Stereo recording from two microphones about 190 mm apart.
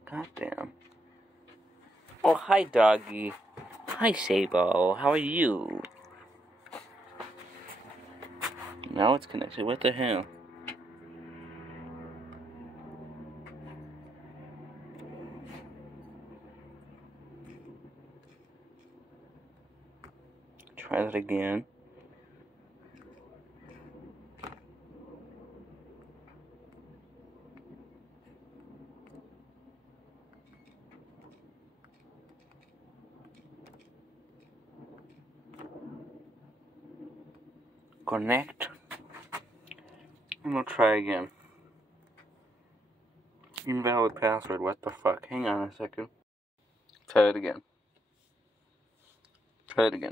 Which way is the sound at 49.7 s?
5° right (ahead or behind).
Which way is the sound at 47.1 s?
5° left (ahead or behind).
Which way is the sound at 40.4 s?
5° right (ahead or behind).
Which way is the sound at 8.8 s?
30° right (ahead or behind).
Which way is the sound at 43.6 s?
15° right (ahead or behind).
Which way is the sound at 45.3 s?
Centre (ahead or behind).